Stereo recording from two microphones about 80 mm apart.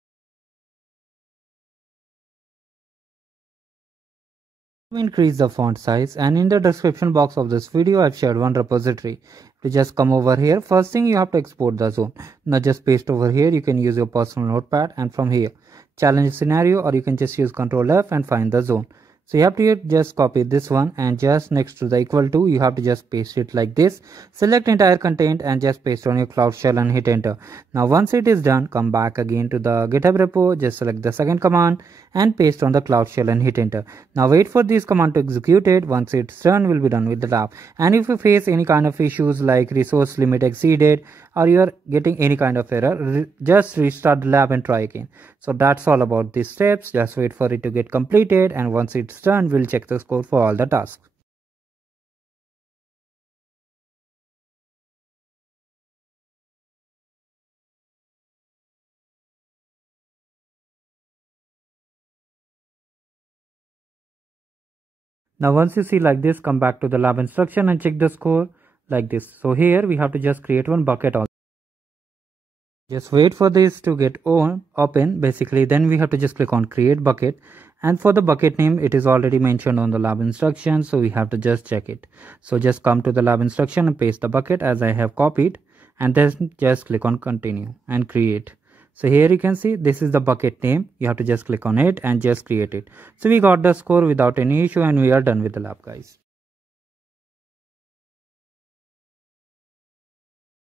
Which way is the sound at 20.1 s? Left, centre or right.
Right.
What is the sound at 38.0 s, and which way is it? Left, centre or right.
Speech, right.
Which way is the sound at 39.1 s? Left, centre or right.
Right.